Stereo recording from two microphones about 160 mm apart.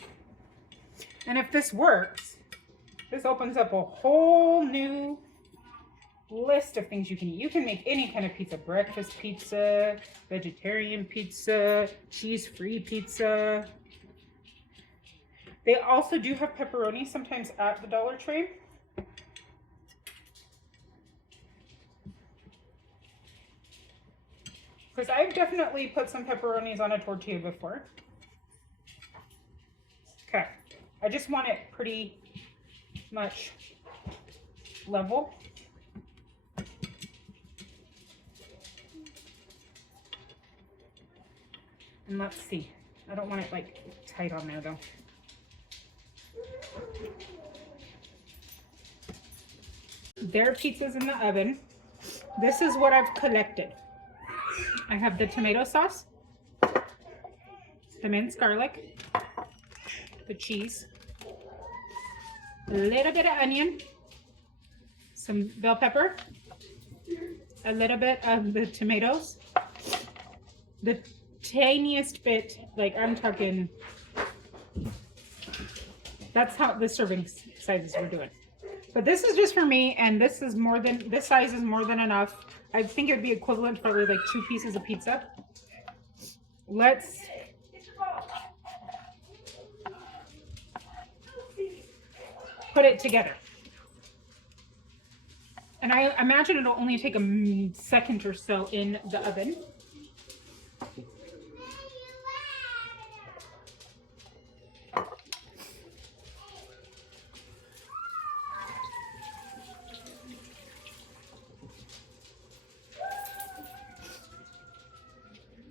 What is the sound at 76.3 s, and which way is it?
Speech, 40° right (ahead or behind).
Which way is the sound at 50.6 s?
40° right (ahead or behind).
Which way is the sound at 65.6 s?
45° right (ahead or behind).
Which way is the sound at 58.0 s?
50° right (ahead or behind).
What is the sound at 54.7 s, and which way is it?
Speech, 45° right (ahead or behind).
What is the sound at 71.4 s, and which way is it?
Speech, 45° right (ahead or behind).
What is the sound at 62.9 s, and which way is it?
Speech, 45° right (ahead or behind).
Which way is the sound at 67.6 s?
45° right (ahead or behind).